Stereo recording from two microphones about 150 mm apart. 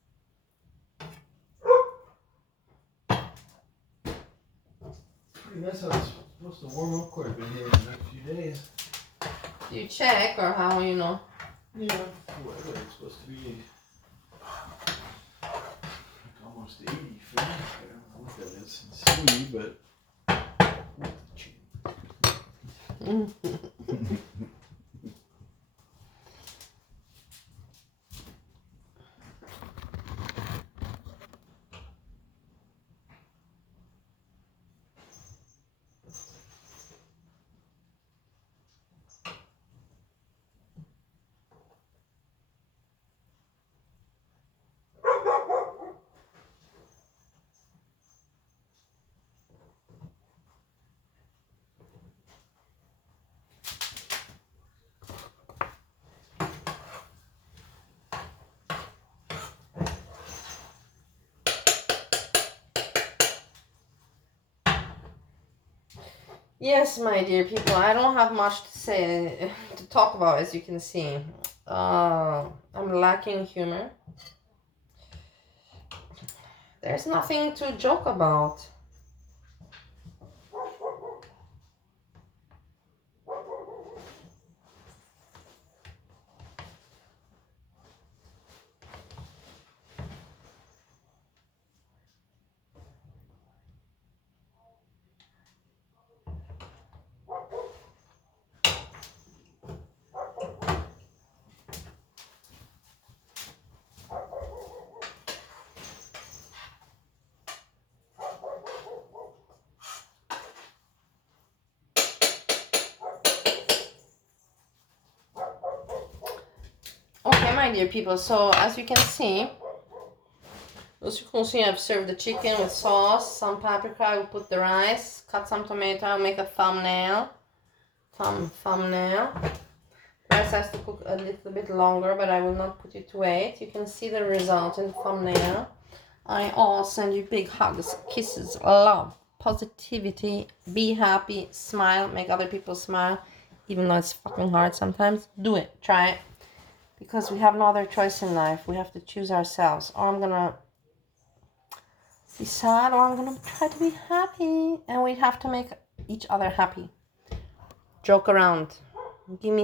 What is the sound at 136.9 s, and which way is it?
A woman's voice, 35° right (ahead or behind).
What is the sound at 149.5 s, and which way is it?
Speech, 45° right (ahead or behind).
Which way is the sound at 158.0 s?
55° right (ahead or behind).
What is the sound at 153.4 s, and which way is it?
A woman's voice, 40° right (ahead or behind).